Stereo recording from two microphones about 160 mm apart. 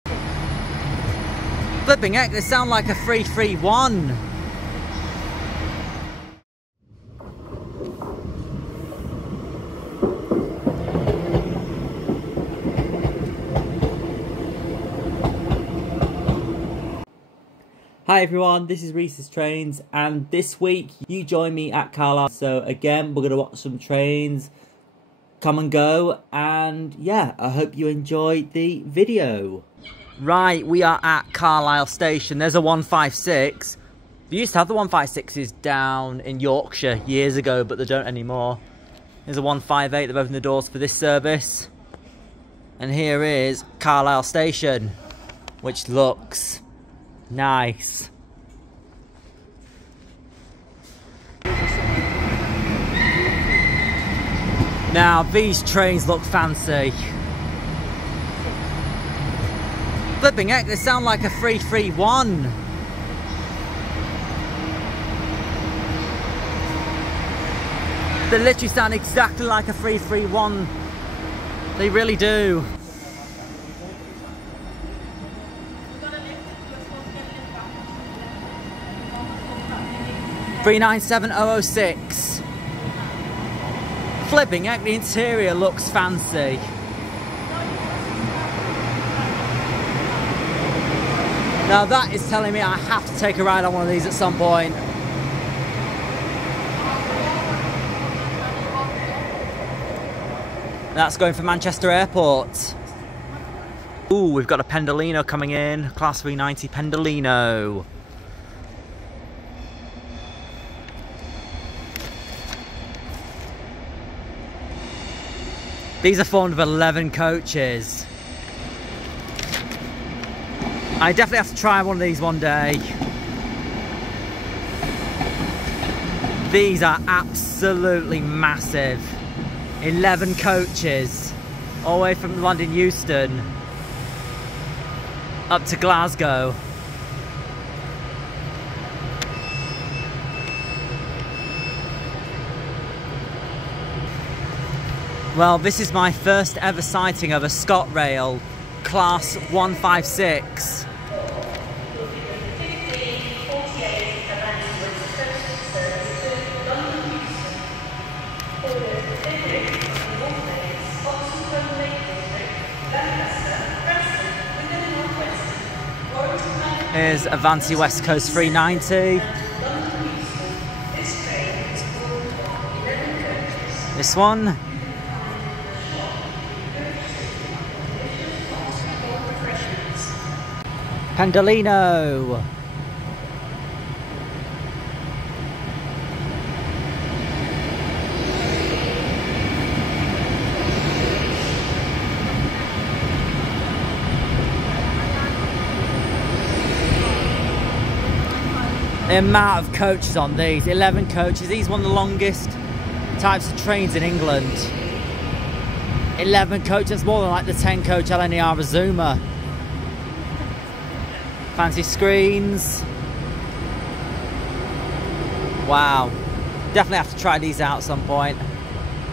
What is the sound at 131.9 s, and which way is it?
Speech, 10° right (ahead or behind).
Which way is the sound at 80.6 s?
5° right (ahead or behind).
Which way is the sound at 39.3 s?
5° right (ahead or behind).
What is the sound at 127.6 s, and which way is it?
Speech, centre (ahead or behind).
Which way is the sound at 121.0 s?
Centre (ahead or behind).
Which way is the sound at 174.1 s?
5° left (ahead or behind).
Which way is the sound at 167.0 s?
5° right (ahead or behind).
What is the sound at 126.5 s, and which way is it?
Speech, 5° right (ahead or behind).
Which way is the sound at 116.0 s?
5° right (ahead or behind).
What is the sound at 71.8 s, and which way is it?
Speech, 5° right (ahead or behind).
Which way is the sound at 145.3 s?
Centre (ahead or behind).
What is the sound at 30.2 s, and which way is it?
Speech, 5° right (ahead or behind).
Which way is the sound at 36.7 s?
5° right (ahead or behind).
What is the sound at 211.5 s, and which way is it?
Speech, 5° right (ahead or behind).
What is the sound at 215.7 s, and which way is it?
Speech, centre (ahead or behind).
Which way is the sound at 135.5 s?
Centre (ahead or behind).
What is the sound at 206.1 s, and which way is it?
Speech, centre (ahead or behind).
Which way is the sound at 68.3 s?
10° right (ahead or behind).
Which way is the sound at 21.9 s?
35° left (ahead or behind).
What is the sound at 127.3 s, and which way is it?
Vehicle, 25° right (ahead or behind).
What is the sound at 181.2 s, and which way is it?
Speech, 5° left (ahead or behind).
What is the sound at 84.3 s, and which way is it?
Speech, 5° right (ahead or behind).